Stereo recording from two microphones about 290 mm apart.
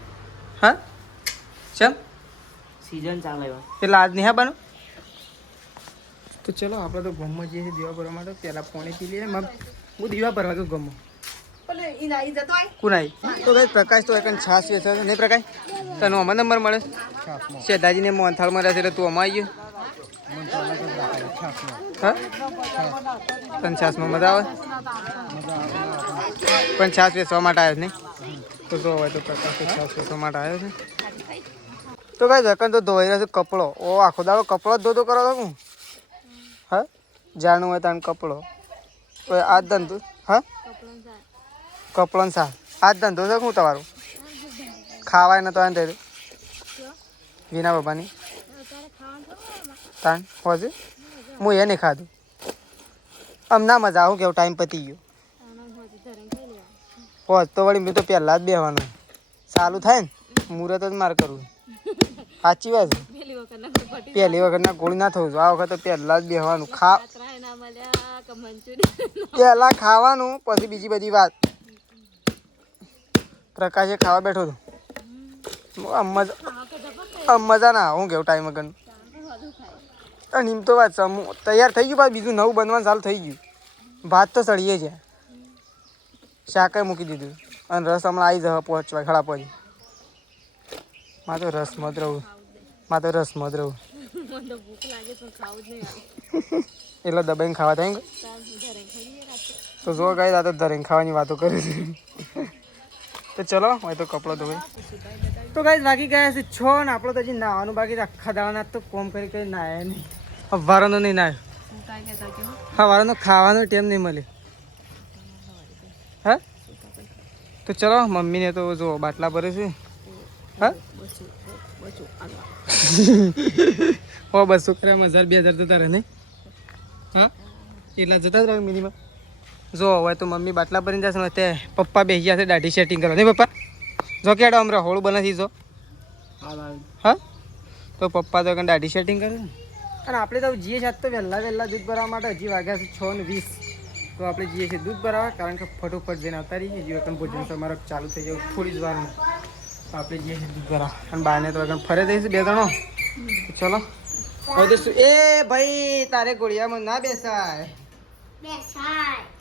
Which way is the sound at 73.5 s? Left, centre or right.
Centre.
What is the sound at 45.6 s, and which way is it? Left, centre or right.
Speech, centre.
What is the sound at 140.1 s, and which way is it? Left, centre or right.
Speech, centre.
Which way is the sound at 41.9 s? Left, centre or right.
Centre.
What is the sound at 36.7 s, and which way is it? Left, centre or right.
Speech, centre.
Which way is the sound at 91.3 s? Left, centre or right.
Centre.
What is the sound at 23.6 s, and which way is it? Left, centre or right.
Speech, centre.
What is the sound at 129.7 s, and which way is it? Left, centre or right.
Speech, centre.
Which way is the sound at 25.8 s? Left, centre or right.
Right.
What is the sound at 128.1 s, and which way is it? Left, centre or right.
Speech, right.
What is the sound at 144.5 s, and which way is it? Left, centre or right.
Speech, centre.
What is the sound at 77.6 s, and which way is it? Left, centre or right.
Speech, centre.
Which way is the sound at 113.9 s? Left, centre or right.
Centre.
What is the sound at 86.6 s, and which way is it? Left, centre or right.
Speech, centre.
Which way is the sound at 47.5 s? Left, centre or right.
Centre.